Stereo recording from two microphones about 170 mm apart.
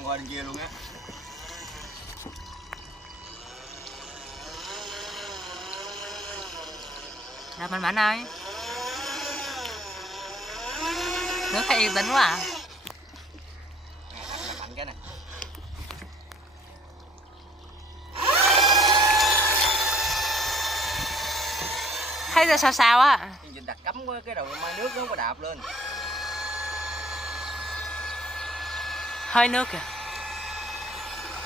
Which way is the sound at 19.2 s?
Centre (ahead or behind).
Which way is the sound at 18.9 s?
25° right (ahead or behind).